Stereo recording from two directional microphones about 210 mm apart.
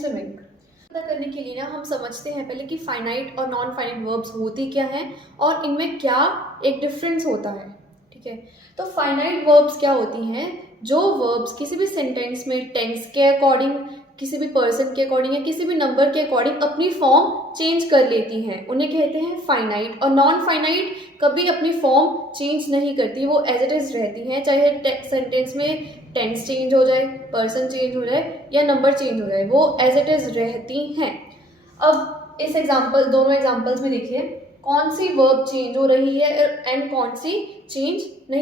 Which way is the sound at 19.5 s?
20° right (ahead or behind).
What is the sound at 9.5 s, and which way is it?
A woman's voice, 20° right (ahead or behind).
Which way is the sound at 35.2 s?
20° right (ahead or behind).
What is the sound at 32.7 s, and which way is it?
A woman's voice, 20° right (ahead or behind).